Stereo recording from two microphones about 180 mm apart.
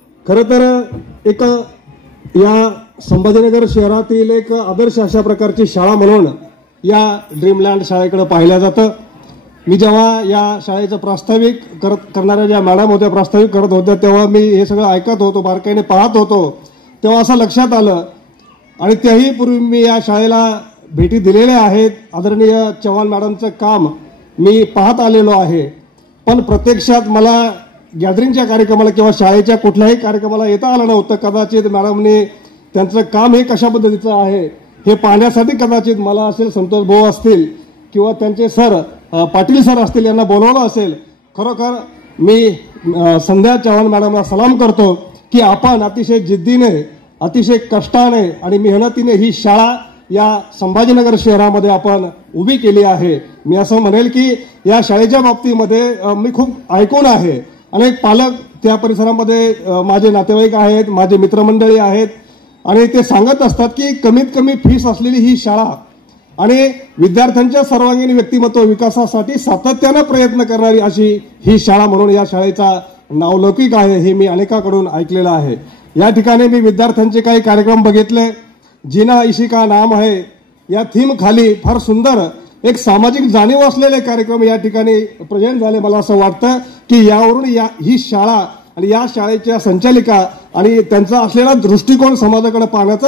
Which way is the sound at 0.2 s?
55° left (ahead or behind).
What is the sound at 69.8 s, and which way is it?
A man's voice, 55° left (ahead or behind).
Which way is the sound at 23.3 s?
55° left (ahead or behind).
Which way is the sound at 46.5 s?
55° left (ahead or behind).